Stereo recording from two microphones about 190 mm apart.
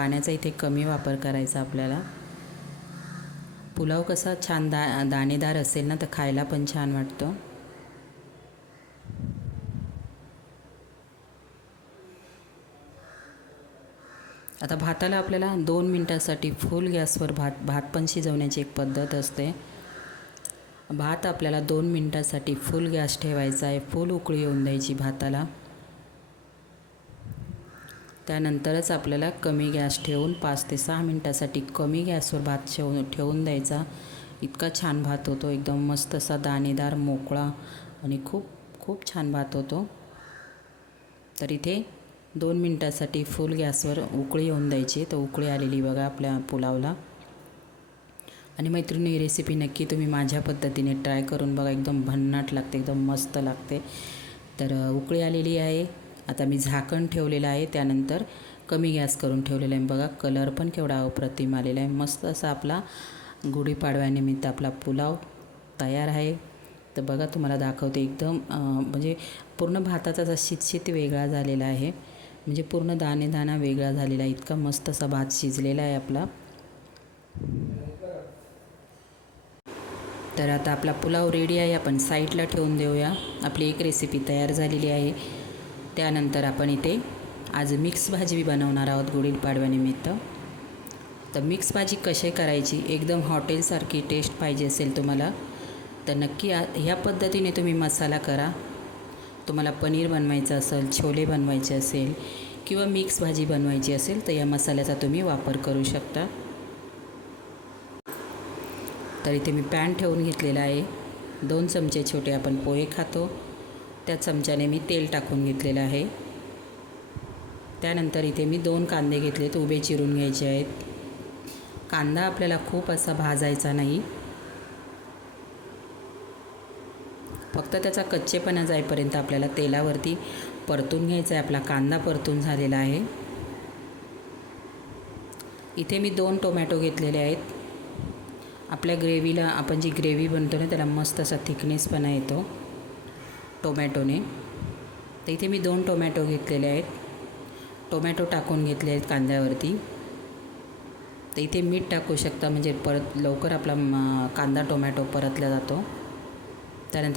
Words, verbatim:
पाण्याचा इथे कमी वापर करायचा आपल्याला। पुलाव कसा छान दा दाणेदार असेल ना तर खायला पण छान वाटतो। आता भाताला आपल्याला दोन मिनटासाठी फुल गॅसवर भात भात पण शिजवण्याची एक पद्धत असते। भात आपल्याला दोन मिनटासाठी फुल गॅस ठेवायचा आहे, फुल उकळी येऊन द्यायची भाताला। त्यानंतरच आपल्याला कमी गॅस ठेवून पाच ते सहा मिनटासाठी कमी गॅसवर भात ठेवून ठेवून द्यायचा। इतका छान भात होतो, एकदम मस्त असा दाणेदार मोकळा आणि खूप खूप छान भात होतो। तर इथे दोन मिनटासाठी फुल गॅसवर उकळी येऊन द्यायची। तर उकळी आलेली बघा आपल्या पुलावला। आणि मैत्रिणी, ही रेसिपी नक्की तुम्ही माझ्या पद्धतीने ट्राय करून बघा, एकदम भन्नाट लागते, एकदम मस्त लागते। तर उकळी आलेली आहे, आता मी झाकण ठेवलेलं आहे, त्यानंतर कमी गॅस करून ठेवलेलं आहे। बघा कलर पण केवढा अप्रतिम आलेला आहे। मस्त असा आपला गुढीपाडव्यानिमित्त आपला पुलाव तयार आहे। तर बघा तुम्हाला दाखवते, एकदम म्हणजे पूर्ण भाताचा असा शितशित वेगळा झालेला आहे, म्हणजे पूर्ण दाणे दाणा वेगळा झालेला आहे। इतका मस्त असा भात शिजलेला आहे आपला। तर आता आपला पुलाव रेडी आहे, आपण साईडला ठेवून देऊया। आपली एक रेसिपी तयार झालेली आहे। त्यानंतर आपण इथे आज मिक्स भाजी बनवणार आहोत गुढीपाडव्यानिमित्त। तर मिक्स भाजी कशी करायची, एकदम हॉटेलसारखी टेस्ट पाहिजे असेल तुम्हाला तर नक्की ह्या पद्धतीने तुम्ही मसाला करा। तुम्हाला पनीर बनवायचं असेल, छोले बनवायचे असेल किंवा मिक्स भाजी बनवायची असेल तर या मसाल्याचा तुम्ही वापर करू शकता। तर इथे मी पॅन ठेवून घेतलेला आहे। दोन चमचे छोटे आपण पोहे खातो त्या चमच्याने मी तेल टाकून घेतलेलं आहे। त्यानंतर इथे मी दोन कांदे घेतलेत, उभे चिरून घ्यायचे आहेत। कांदा आपल्याला खूप असा भाजायचा नाही, फक्त त्याचा कच्चेपणा जाईपर्यंत आपल्याला तेलावरती परतून घ्यायचा आहे। आपला कांदा परतून झालेला आहे। इथे मी दोन टोमॅटो घेतलेले आहेत। आपल्या ग्रेव्हीला, आपण जी ग्रेव्ही बनतो ना त्याला मस्त असा थिकनेसपणा येतो टोमॅटोने। तर इथे मी दोन टोमॅटो घेतलेले आहेत, टोमॅटो टाकून घेतले आहेत कांद्यावरती। तर इथे मीठ टाकू शकता, म्हणजे परत लवकर आपला कांदा टोमॅटो परतला जातो। त्यानंतर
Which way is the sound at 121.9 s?
60° left (ahead or behind).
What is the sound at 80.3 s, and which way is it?
Speech, 55° left (ahead or behind).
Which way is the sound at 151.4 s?
60° left (ahead or behind).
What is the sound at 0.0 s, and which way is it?
Speech, 60° left (ahead or behind).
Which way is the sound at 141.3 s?
60° left (ahead or behind).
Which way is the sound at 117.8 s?
60° left (ahead or behind).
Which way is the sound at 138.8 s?
60° left (ahead or behind).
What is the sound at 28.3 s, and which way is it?
Speech, 60° left (ahead or behind).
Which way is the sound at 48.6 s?
55° left (ahead or behind).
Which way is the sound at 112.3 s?
60° left (ahead or behind).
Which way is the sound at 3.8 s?
55° left (ahead or behind).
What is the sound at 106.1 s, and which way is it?
Speech, 55° left (ahead or behind).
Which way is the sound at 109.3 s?
60° left (ahead or behind).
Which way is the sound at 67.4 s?
50° left (ahead or behind).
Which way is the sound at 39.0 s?
55° left (ahead or behind).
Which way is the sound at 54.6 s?
55° left (ahead or behind).